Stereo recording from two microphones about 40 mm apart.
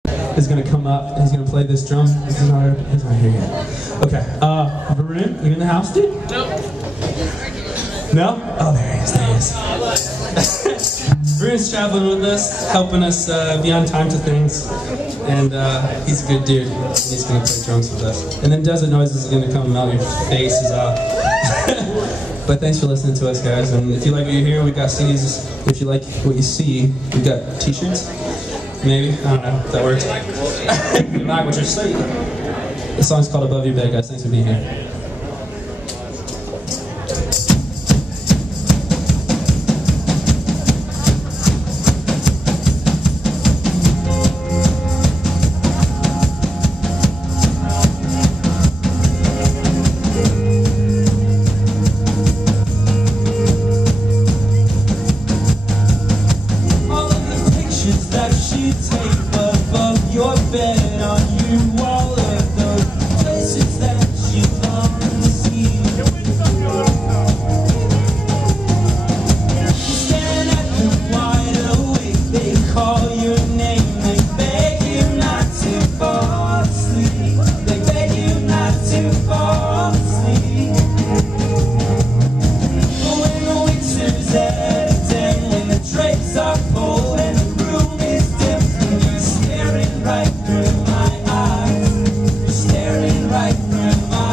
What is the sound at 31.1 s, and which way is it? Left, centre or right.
A man's voice, centre.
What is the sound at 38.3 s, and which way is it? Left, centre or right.
Music, centre.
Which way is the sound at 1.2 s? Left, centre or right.
Centre.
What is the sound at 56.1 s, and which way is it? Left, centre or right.
Music, centre.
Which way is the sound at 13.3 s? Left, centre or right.
Centre.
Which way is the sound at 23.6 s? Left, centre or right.
Centre.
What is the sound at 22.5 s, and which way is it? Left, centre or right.
A man's voice, right.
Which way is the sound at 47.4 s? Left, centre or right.
Centre.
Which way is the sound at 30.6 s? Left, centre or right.
Centre.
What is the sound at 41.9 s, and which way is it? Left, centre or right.
Music, centre.